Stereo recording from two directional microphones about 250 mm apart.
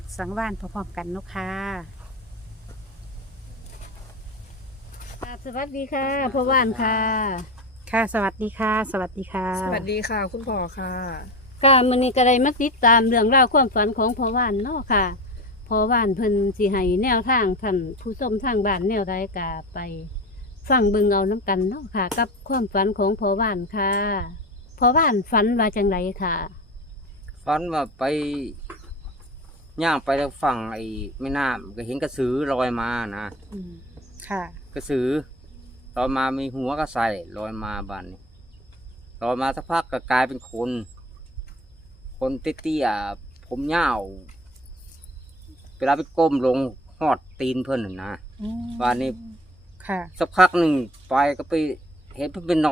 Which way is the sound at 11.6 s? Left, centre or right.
Left.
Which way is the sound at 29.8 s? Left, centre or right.
Centre.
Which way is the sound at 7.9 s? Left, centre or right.
Centre.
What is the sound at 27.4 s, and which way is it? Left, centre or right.
Speech, centre.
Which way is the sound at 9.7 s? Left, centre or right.
Left.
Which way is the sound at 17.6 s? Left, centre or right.
Left.